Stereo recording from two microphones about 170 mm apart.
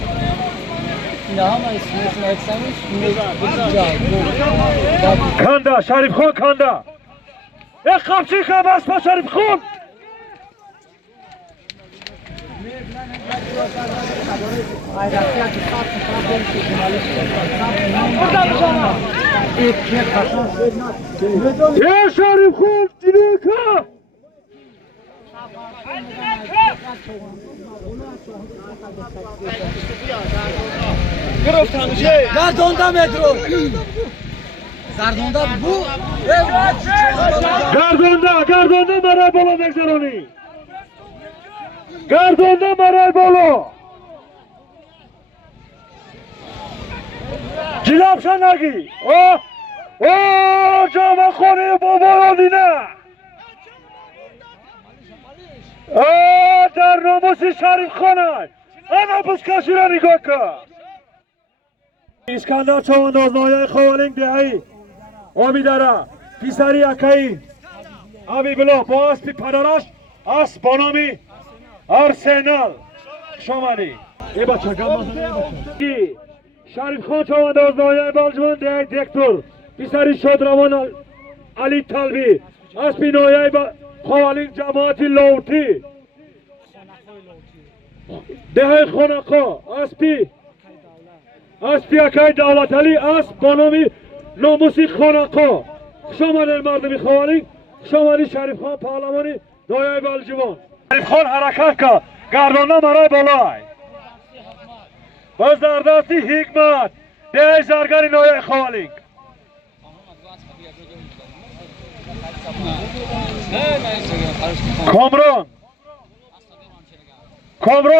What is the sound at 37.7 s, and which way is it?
A man's voice, 55° left (ahead or behind).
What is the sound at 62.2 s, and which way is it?
A man's voice, 55° right (ahead or behind).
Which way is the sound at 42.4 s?
15° left (ahead or behind).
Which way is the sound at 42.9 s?
Centre (ahead or behind).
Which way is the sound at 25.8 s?
30° left (ahead or behind).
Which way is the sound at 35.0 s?
15° right (ahead or behind).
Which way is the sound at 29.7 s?
60° left (ahead or behind).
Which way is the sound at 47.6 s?
20° right (ahead or behind).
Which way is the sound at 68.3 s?
50° right (ahead or behind).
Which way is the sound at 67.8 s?
20° right (ahead or behind).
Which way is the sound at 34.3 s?
60° left (ahead or behind).